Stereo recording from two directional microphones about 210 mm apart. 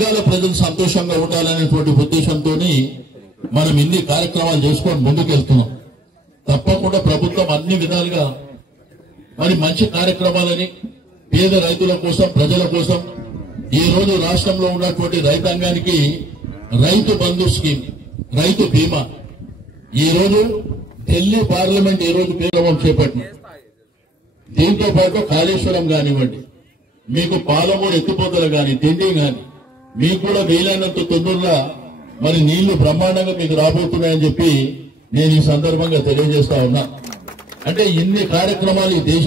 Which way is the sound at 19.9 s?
40° right (ahead or behind).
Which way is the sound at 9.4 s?
40° right (ahead or behind).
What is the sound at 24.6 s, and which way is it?
A man's voice, 45° right (ahead or behind).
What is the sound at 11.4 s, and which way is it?
A man's voice, 40° right (ahead or behind).